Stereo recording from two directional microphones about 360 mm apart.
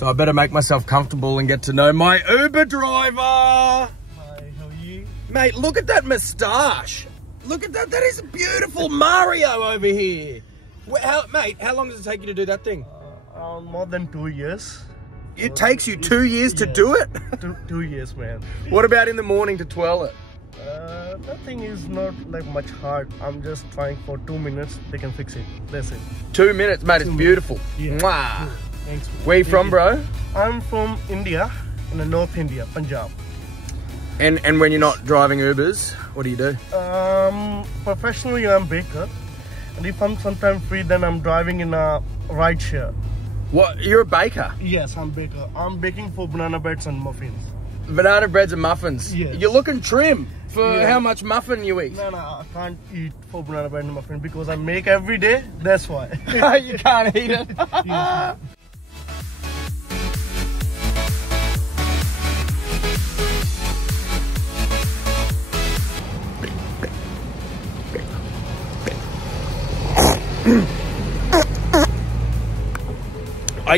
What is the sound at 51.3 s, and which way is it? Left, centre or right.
Speech, centre.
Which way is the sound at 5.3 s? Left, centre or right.
Right.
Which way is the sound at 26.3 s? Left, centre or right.
Centre.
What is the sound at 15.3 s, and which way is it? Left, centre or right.
Speech, right.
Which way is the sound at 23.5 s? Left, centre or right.
Centre.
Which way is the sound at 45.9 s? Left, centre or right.
Centre.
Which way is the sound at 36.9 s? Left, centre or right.
Centre.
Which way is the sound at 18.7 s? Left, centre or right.
Centre.